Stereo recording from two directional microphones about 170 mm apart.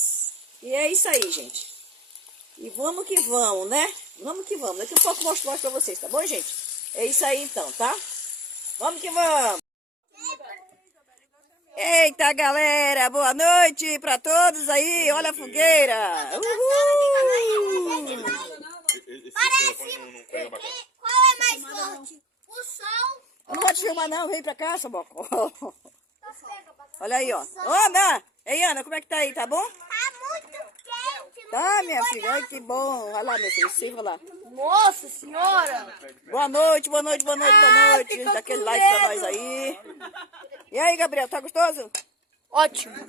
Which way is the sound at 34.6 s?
25° right (ahead or behind).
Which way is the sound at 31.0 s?
15° left (ahead or behind).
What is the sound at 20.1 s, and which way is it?
A child's voice, 45° left (ahead or behind).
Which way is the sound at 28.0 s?
Centre (ahead or behind).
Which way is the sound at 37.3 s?
60° left (ahead or behind).